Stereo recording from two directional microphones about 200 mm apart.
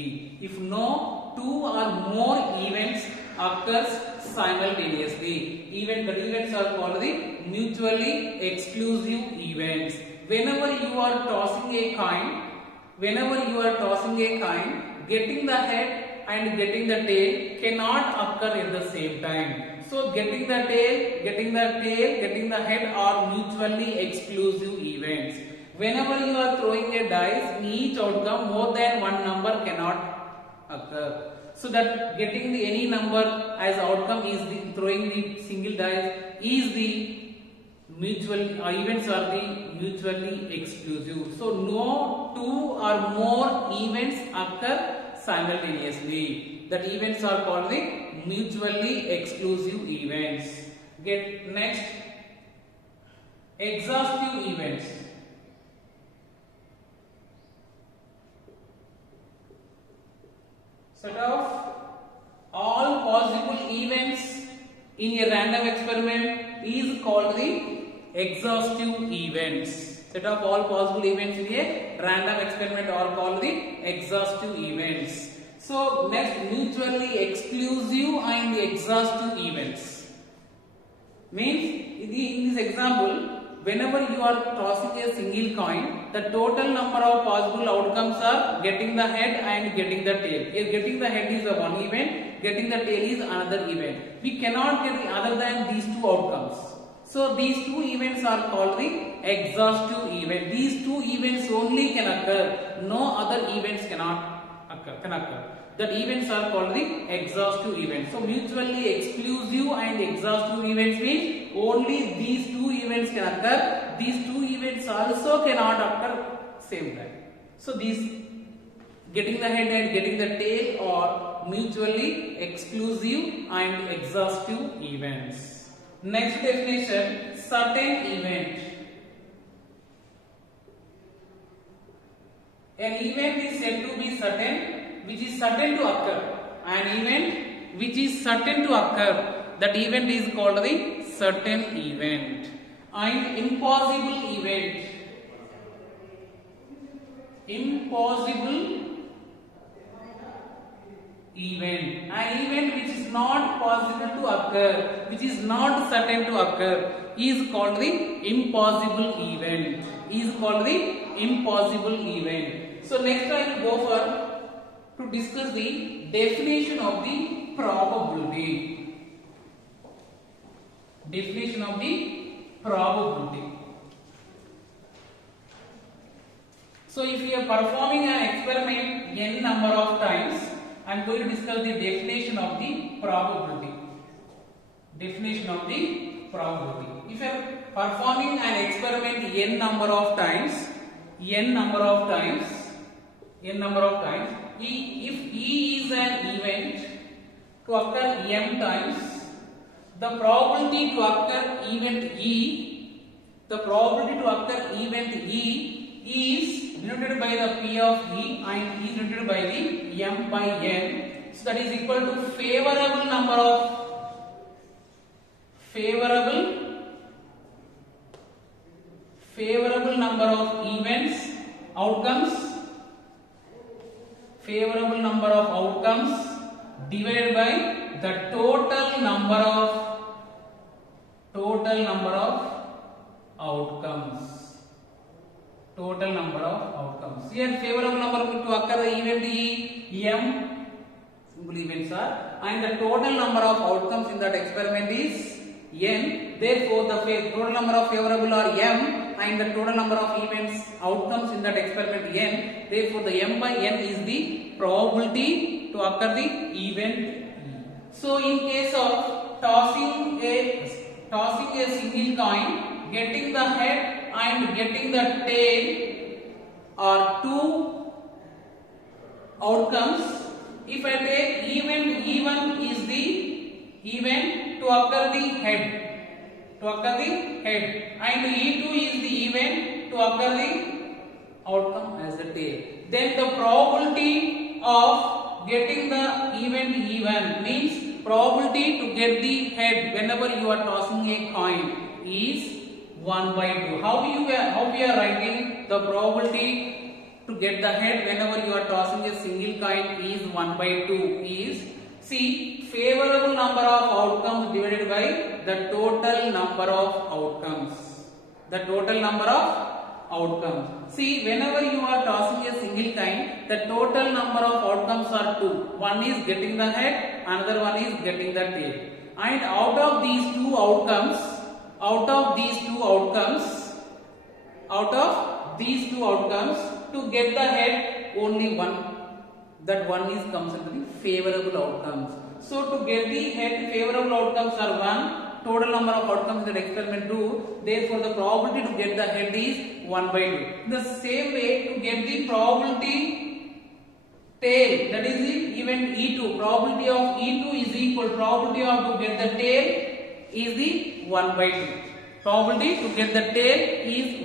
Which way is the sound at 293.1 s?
Centre (ahead or behind).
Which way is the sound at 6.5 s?
10° left (ahead or behind).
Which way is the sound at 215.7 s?
Centre (ahead or behind).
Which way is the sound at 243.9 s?
15° left (ahead or behind).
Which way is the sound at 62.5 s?
10° left (ahead or behind).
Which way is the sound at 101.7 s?
10° left (ahead or behind).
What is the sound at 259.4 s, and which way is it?
A man's voice, 10° left (ahead or behind).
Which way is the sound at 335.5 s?
10° left (ahead or behind).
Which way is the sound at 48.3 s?
15° left (ahead or behind).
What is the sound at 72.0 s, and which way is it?
A man's voice, 15° left (ahead or behind).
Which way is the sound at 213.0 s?
Centre (ahead or behind).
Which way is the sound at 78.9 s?
20° left (ahead or behind).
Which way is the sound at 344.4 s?
Centre (ahead or behind).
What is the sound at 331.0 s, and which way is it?
A man's voice, 10° left (ahead or behind).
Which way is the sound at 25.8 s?
5° left (ahead or behind).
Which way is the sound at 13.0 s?
15° left (ahead or behind).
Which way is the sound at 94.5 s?
10° left (ahead or behind).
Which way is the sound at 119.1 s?
10° left (ahead or behind).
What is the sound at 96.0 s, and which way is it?
A man's voice, 10° left (ahead or behind).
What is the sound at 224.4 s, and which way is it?
Speech, centre (ahead or behind).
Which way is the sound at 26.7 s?
5° left (ahead or behind).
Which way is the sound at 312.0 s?
10° left (ahead or behind).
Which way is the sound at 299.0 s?
10° left (ahead or behind).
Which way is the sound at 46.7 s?
20° left (ahead or behind).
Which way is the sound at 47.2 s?
15° left (ahead or behind).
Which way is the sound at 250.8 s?
10° left (ahead or behind).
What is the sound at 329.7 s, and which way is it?
A man's voice, 10° left (ahead or behind).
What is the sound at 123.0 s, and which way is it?
A woman's voice, 15° left (ahead or behind).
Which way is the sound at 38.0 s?
10° left (ahead or behind).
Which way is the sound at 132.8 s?
10° left (ahead or behind).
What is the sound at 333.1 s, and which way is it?
A man's voice, 10° left (ahead or behind).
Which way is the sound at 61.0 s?
15° left (ahead or behind).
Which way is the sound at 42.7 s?
Centre (ahead or behind).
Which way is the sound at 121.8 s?
15° left (ahead or behind).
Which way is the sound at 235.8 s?
Centre (ahead or behind).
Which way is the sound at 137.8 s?
Centre (ahead or behind).